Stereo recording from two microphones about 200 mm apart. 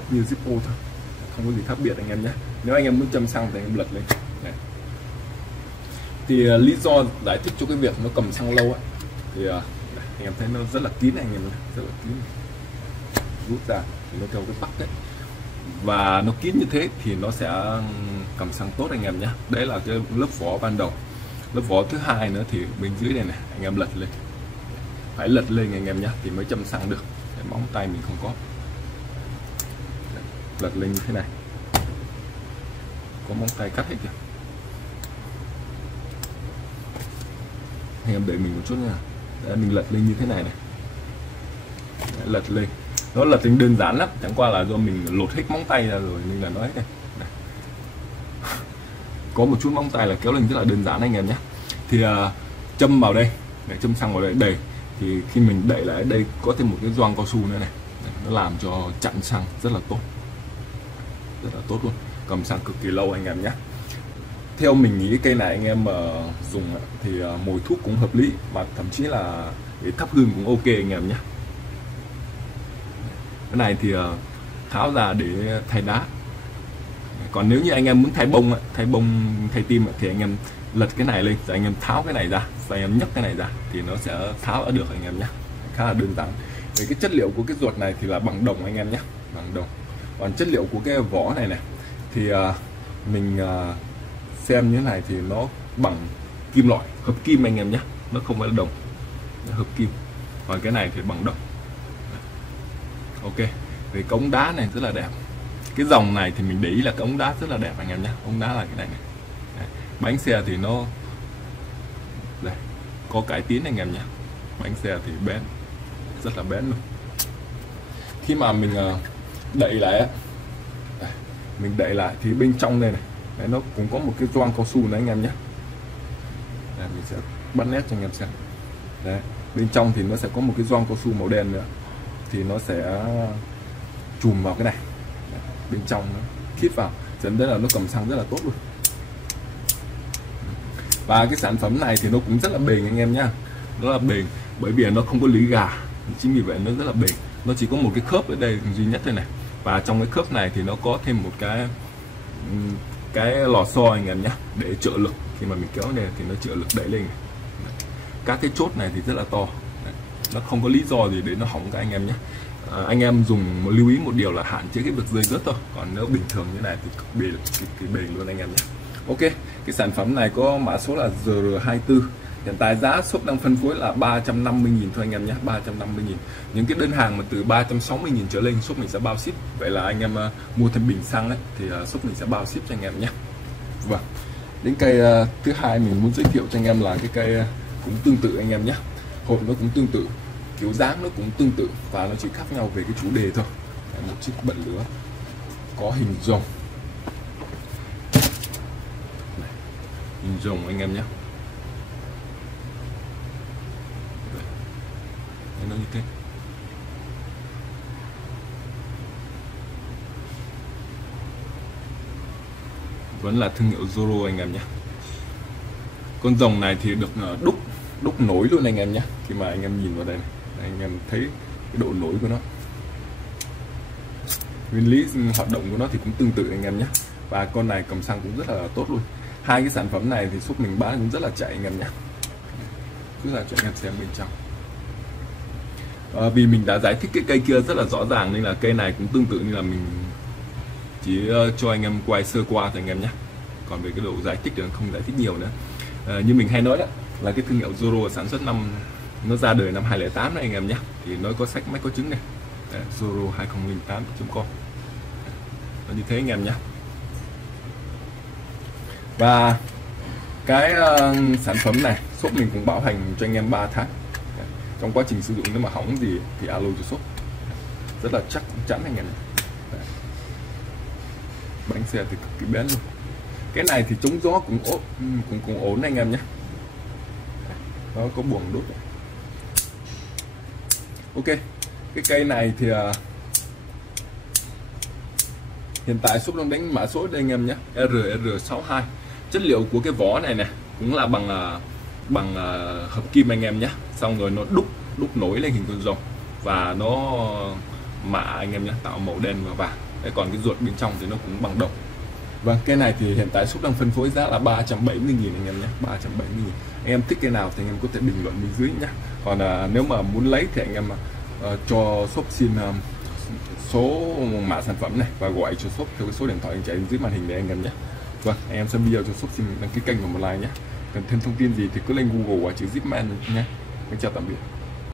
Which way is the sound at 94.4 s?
15° left (ahead or behind).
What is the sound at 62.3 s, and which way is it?
A man's voice, 15° left (ahead or behind).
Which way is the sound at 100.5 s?
5° left (ahead or behind).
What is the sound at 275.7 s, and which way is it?
Speech, 10° left (ahead or behind).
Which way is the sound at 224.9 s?
10° left (ahead or behind).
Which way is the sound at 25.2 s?
5° right (ahead or behind).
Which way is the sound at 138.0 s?
15° left (ahead or behind).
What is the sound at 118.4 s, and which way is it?
Speech, 25° left (ahead or behind).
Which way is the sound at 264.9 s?
5° left (ahead or behind).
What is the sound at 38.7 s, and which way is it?
Speech, 20° left (ahead or behind).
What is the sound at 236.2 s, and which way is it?
A man's voice, 10° left (ahead or behind).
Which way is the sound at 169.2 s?
5° right (ahead or behind).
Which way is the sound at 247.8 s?
Centre (ahead or behind).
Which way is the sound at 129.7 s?
10° left (ahead or behind).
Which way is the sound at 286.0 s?
20° left (ahead or behind).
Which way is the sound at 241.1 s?
5° left (ahead or behind).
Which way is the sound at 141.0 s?
15° left (ahead or behind).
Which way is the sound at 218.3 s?
20° left (ahead or behind).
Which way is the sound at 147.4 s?
10° left (ahead or behind).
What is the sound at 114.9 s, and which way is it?
Speech, centre (ahead or behind).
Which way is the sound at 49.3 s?
20° left (ahead or behind).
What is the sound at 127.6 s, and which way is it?
Speech, 5° left (ahead or behind).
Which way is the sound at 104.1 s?
5° left (ahead or behind).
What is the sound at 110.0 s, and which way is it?
Speech, 5° left (ahead or behind).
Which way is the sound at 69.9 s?
5° left (ahead or behind).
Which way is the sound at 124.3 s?
10° left (ahead or behind).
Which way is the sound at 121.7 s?
10° left (ahead or behind).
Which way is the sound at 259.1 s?
15° left (ahead or behind).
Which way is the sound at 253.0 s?
10° left (ahead or behind).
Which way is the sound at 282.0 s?
10° left (ahead or behind).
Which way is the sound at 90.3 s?
15° left (ahead or behind).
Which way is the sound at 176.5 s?
10° left (ahead or behind).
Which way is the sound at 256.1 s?
5° left (ahead or behind).